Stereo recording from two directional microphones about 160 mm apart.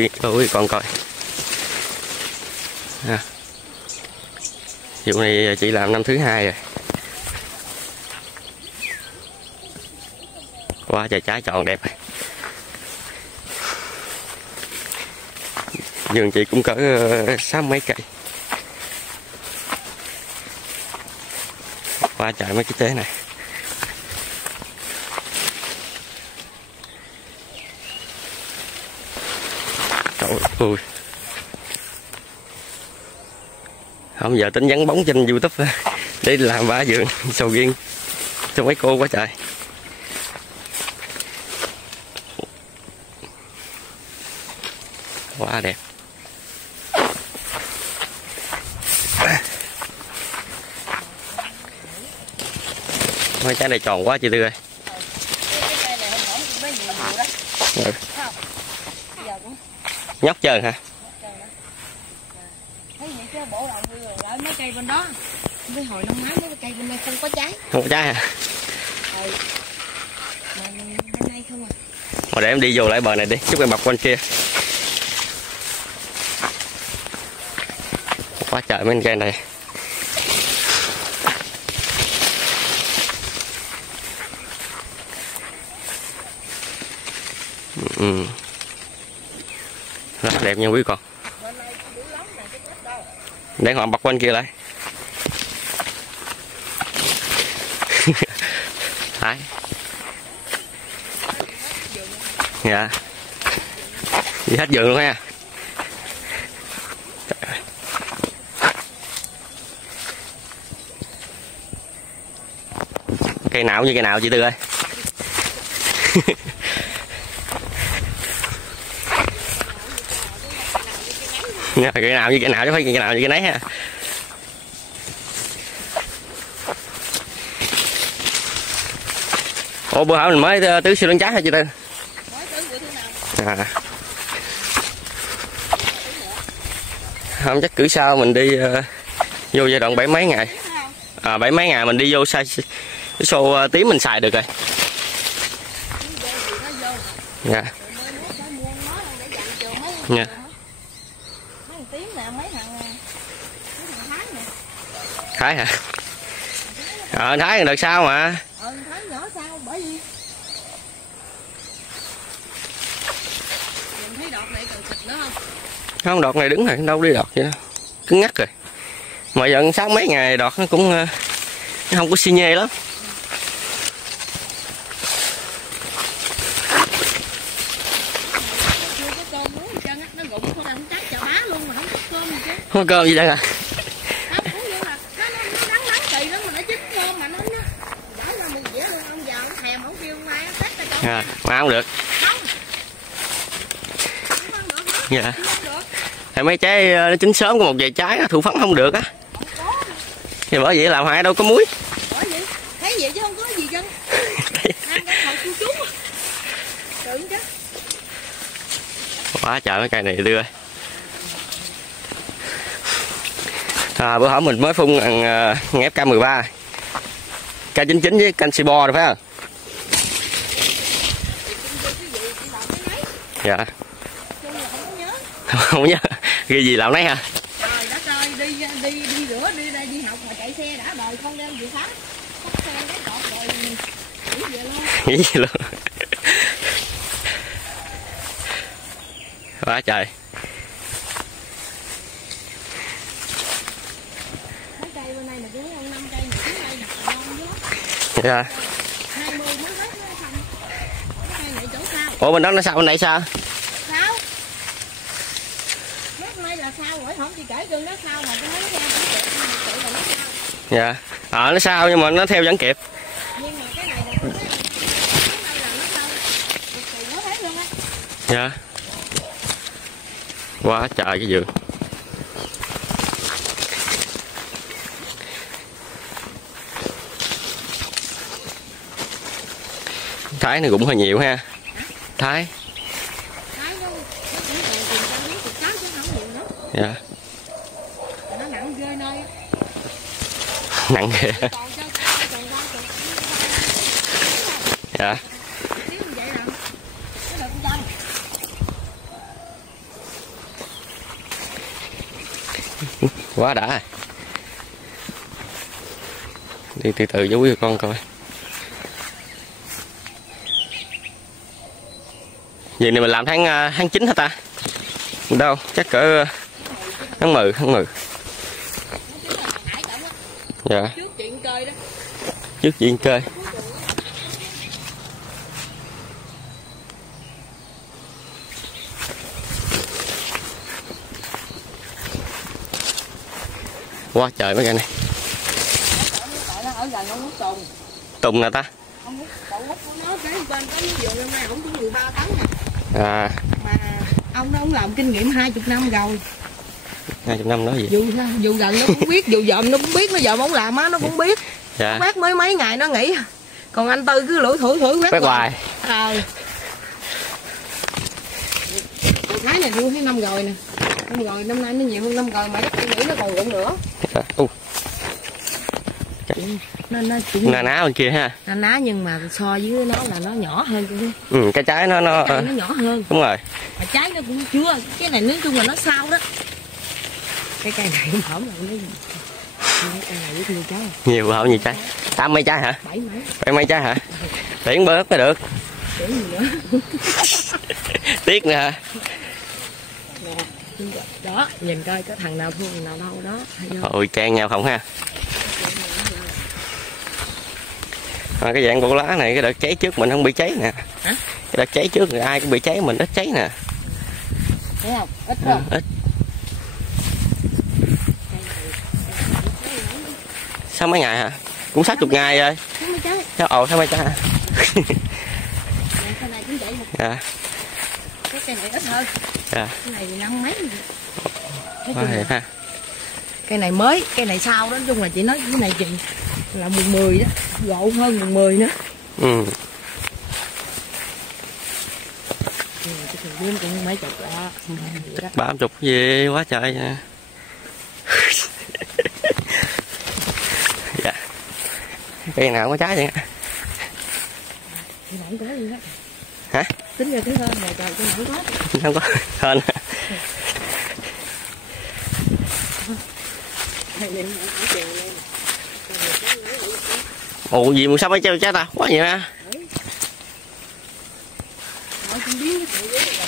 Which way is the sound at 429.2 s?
Centre (ahead or behind).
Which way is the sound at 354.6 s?
35° right (ahead or behind).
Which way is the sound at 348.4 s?
85° right.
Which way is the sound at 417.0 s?
Centre (ahead or behind).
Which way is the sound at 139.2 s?
5° right (ahead or behind).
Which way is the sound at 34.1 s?
Centre (ahead or behind).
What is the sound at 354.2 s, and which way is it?
Speech, 20° right (ahead or behind).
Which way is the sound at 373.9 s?
40° left (ahead or behind).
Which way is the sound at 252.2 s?
10° right (ahead or behind).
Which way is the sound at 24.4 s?
Centre (ahead or behind).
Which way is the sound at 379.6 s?
Centre (ahead or behind).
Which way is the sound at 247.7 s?
10° right (ahead or behind).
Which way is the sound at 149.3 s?
50° right (ahead or behind).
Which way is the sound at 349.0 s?
70° right (ahead or behind).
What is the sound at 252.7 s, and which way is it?
Speech, 30° right (ahead or behind).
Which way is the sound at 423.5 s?
20° left (ahead or behind).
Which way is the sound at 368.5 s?
25° left (ahead or behind).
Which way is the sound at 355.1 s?
15° right (ahead or behind).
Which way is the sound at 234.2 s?
5° right (ahead or behind).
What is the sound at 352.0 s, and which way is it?
A woman's voice, 20° right (ahead or behind).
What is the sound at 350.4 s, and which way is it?
A woman's voice, 20° right (ahead or behind).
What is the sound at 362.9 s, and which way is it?
A woman's voice, 10° right (ahead or behind).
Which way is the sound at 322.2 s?
10° right (ahead or behind).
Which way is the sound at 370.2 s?
40° left (ahead or behind).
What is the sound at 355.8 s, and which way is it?
Speech, 25° right (ahead or behind).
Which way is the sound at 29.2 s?
10° left (ahead or behind).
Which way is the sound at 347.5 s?
5° right (ahead or behind).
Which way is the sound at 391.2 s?
55° left (ahead or behind).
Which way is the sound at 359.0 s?
40° right (ahead or behind).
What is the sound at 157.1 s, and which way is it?
Speech, centre (ahead or behind).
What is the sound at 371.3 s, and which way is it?
A man's voice, 15° right (ahead or behind).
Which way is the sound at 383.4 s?
5° right (ahead or behind).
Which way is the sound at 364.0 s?
Centre (ahead or behind).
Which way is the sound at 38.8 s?
Centre (ahead or behind).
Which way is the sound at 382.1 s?
20° right (ahead or behind).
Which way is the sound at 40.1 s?
Centre (ahead or behind).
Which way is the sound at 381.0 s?
5° left (ahead or behind).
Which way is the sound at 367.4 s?
Centre (ahead or behind).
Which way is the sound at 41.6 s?
5° left (ahead or behind).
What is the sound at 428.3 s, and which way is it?
Speech, 45° left (ahead or behind).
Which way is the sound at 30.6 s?
5° right (ahead or behind).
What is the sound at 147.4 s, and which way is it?
Speech, centre (ahead or behind).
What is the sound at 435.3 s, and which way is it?
Speech, 5° left (ahead or behind).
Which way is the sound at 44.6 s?
10° left (ahead or behind).